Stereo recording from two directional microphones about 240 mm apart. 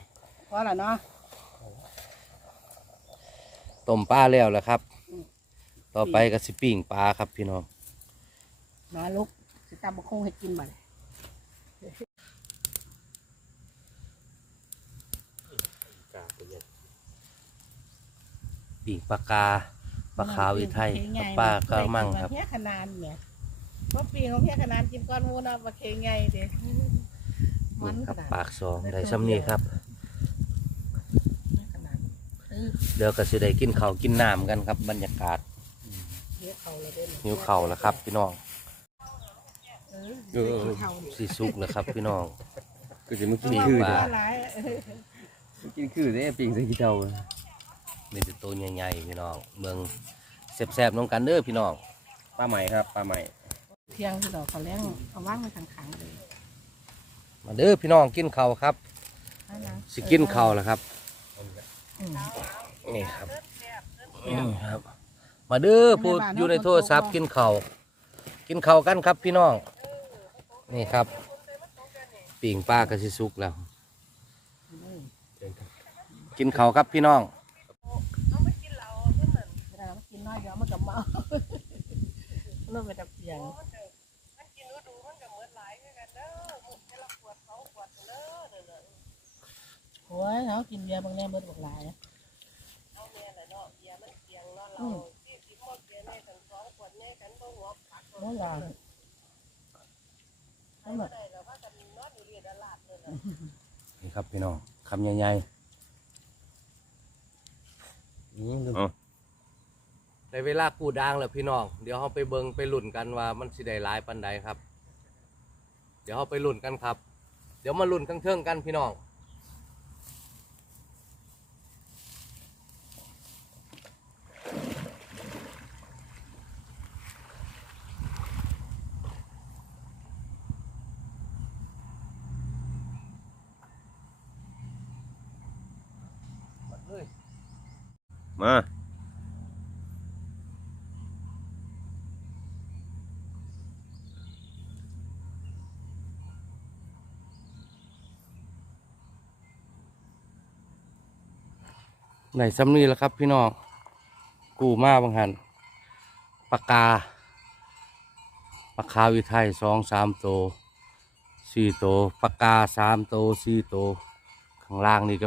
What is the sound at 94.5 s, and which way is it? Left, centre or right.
Snake, centre.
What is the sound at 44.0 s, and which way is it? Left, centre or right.
A woman's voice, left.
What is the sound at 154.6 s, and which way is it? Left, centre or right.
Speech, centre.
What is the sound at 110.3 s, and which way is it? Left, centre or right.
Speech, centre.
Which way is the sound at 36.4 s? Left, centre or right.
Left.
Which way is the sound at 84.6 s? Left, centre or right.
Centre.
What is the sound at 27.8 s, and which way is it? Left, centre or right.
Speech, left.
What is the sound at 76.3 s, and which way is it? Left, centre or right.
Speech, centre.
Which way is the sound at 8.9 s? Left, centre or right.
Right.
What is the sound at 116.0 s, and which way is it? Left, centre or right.
Speech, centre.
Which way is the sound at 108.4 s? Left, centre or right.
Left.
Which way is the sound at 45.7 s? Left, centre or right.
Right.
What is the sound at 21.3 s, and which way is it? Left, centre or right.
Speech, centre.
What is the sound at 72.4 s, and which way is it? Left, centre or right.
Speech, centre.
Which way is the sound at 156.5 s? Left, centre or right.
Centre.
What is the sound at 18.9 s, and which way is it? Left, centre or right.
Speech, centre.